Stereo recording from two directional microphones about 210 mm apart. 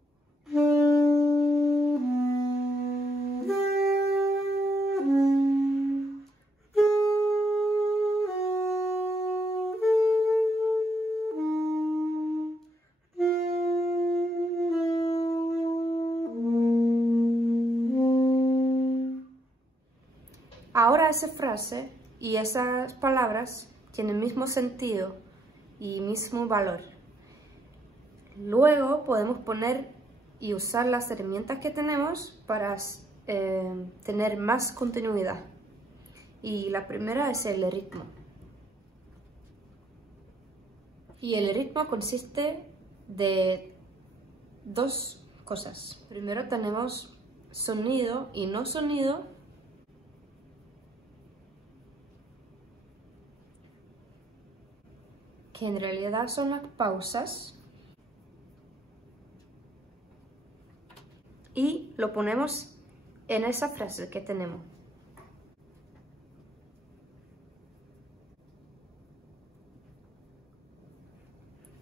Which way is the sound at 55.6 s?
25° right (ahead or behind).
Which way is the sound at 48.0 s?
25° right (ahead or behind).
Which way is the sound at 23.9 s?
15° right (ahead or behind).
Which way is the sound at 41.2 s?
15° right (ahead or behind).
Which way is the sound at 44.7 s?
25° right (ahead or behind).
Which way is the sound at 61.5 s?
5° right (ahead or behind).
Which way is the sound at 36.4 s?
15° right (ahead or behind).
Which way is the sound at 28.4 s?
10° right (ahead or behind).